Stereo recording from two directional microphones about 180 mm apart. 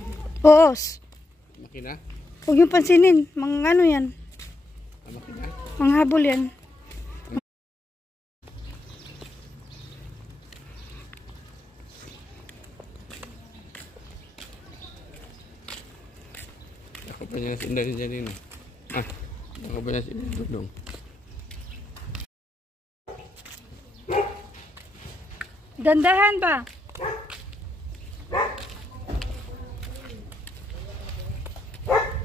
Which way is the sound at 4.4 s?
15° left (ahead or behind).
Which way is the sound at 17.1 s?
50° left (ahead or behind).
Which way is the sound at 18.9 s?
10° left (ahead or behind).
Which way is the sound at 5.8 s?
10° left (ahead or behind).